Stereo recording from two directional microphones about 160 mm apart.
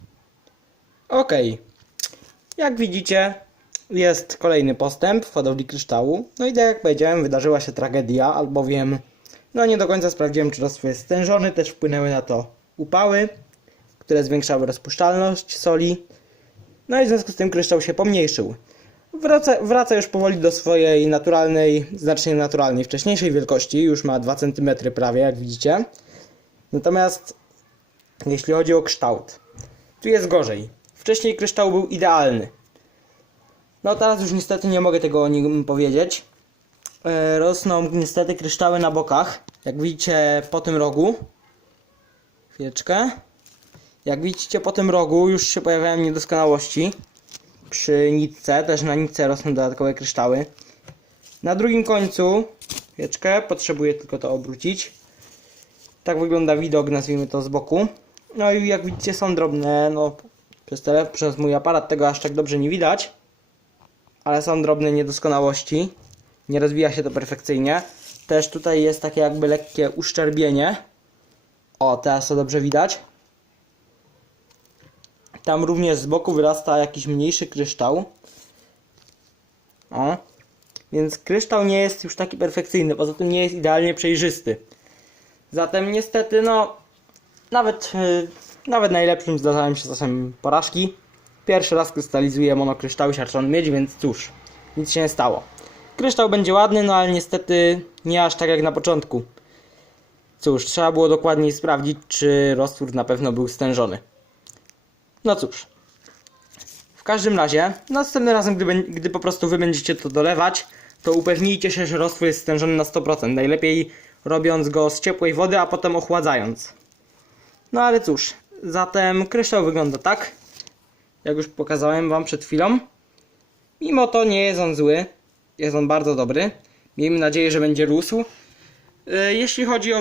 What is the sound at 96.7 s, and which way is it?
Speech, 20° left (ahead or behind).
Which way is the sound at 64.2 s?
25° right (ahead or behind).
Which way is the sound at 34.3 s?
35° right (ahead or behind).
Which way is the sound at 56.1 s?
15° right (ahead or behind).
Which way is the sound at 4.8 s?
25° right (ahead or behind).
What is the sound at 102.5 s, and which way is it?
Speech, 10° right (ahead or behind).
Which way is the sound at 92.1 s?
10° left (ahead or behind).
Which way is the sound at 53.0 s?
15° right (ahead or behind).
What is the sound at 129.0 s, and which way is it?
Speech, 5° right (ahead or behind).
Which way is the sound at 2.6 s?
15° right (ahead or behind).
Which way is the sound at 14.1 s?
20° right (ahead or behind).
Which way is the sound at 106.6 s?
Centre (ahead or behind).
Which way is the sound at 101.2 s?
10° left (ahead or behind).